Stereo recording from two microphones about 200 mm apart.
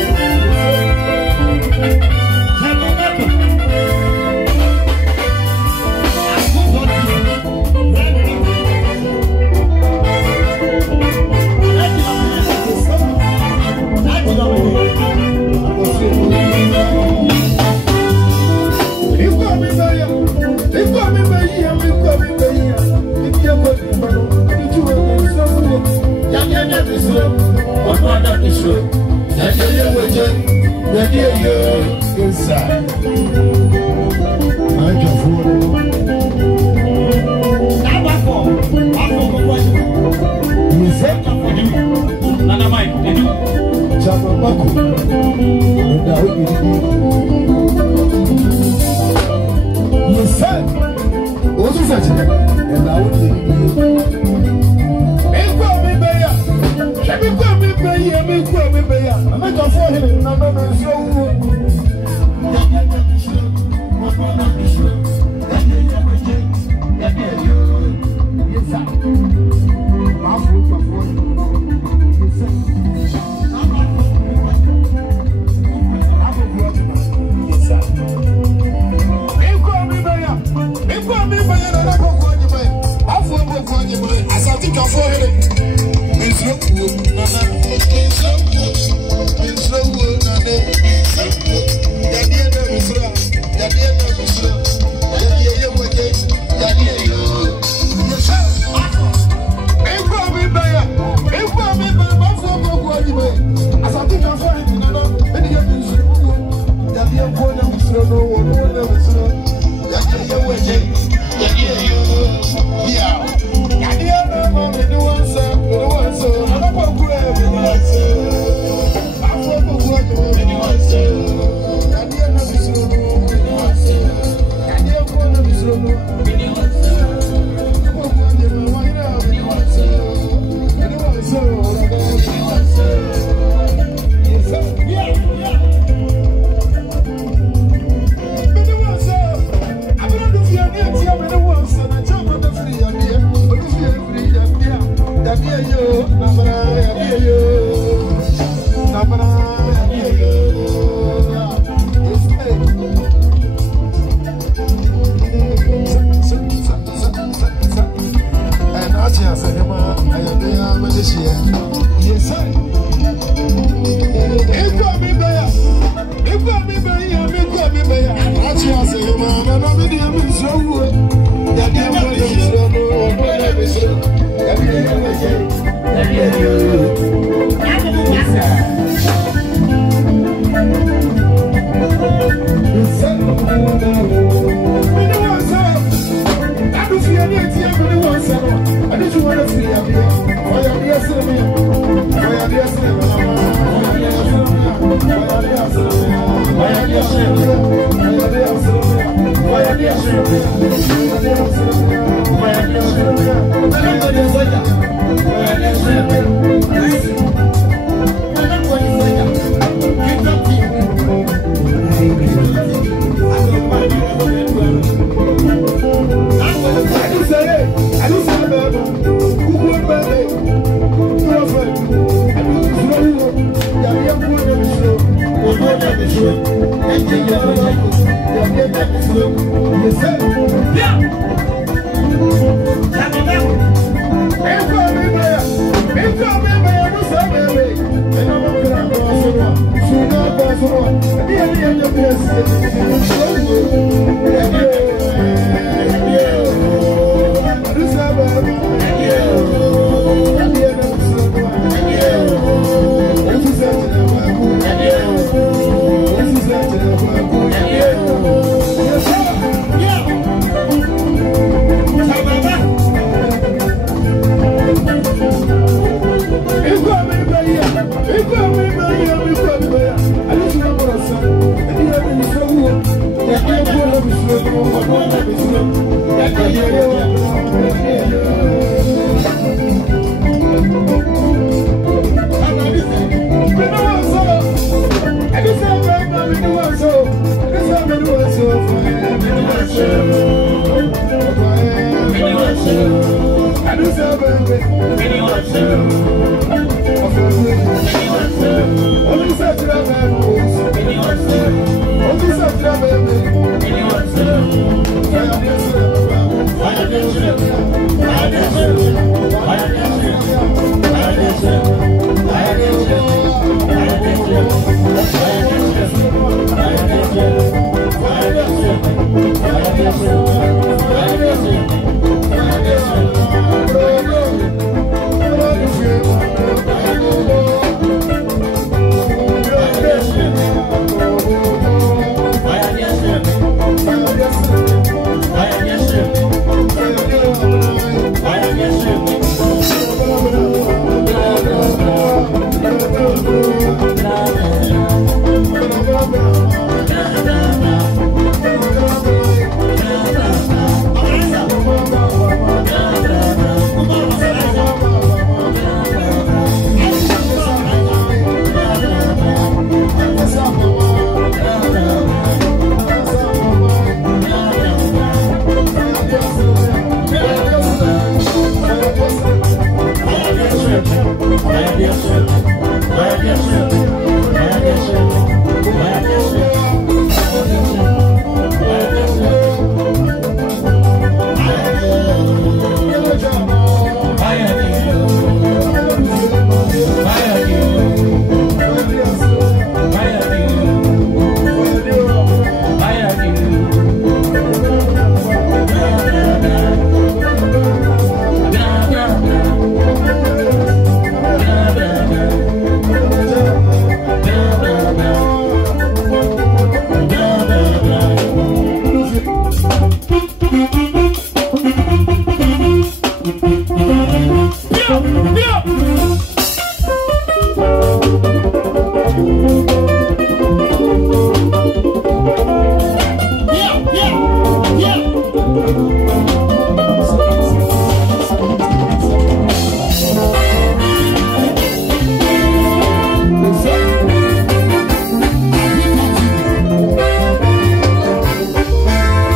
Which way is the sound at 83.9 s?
35° right (ahead or behind).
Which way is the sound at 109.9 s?
25° left (ahead or behind).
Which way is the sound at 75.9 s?
55° right (ahead or behind).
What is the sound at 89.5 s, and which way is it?
Music, 25° right (ahead or behind).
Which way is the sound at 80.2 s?
25° right (ahead or behind).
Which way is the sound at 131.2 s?
50° left (ahead or behind).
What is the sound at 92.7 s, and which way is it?
Music, 35° right (ahead or behind).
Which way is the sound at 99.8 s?
10° left (ahead or behind).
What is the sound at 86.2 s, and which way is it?
Music, 30° right (ahead or behind).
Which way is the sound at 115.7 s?
30° left (ahead or behind).